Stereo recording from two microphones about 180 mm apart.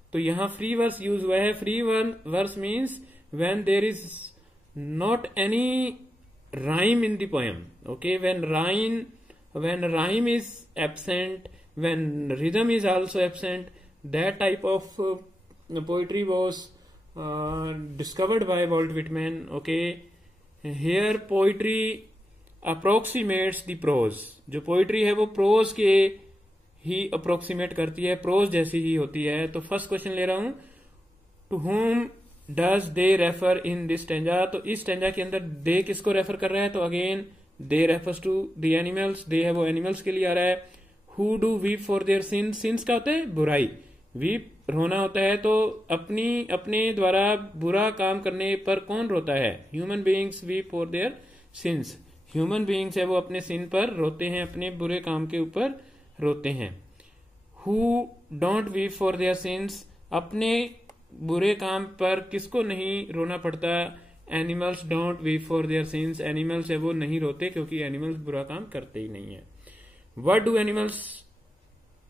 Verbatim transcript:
तो यहाँ free verse use हुआ है। Free verse means when there is not any rhyme in the poem. Okay, when rhyme when rhyme is absent, when rhythm is also absent, that type of poetry was discovered by Walt Whitman. Okay, here poetry approximates the prose. जो poetry है वो prose के ही approximate करती है, prose जैसी ही होती है। तो first question ले रहा हूं, to whom does they refer in this stanza? तो इस stanza के अंदर they किसको refer कर रहा है? तो again they refers to the animals. they है वो animals के लिए आ रहा है। who do weep for their sins? sins का होता है बुराई, weep रोना होता है। तो अपनी अपने द्वारा बुरा काम करने पर कौन रोता है? Human beings weep for their since. Human beings है वो अपने सिन पर रोते हैं, अपने बुरे काम के ऊपर रोते हैं। Who don't weep for their since? अपने बुरे काम पर किसको नहीं रोना पड़ता? Animals don't weep for their since. Animals है वो नहीं रोते क्योंकि एनिमल्स बुरा काम करते ही नहीं है। What do animals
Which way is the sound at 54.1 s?
10° right (ahead or behind).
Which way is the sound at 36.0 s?
5° right (ahead or behind).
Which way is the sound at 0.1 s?
10° right (ahead or behind).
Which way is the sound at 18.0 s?
20° right (ahead or behind).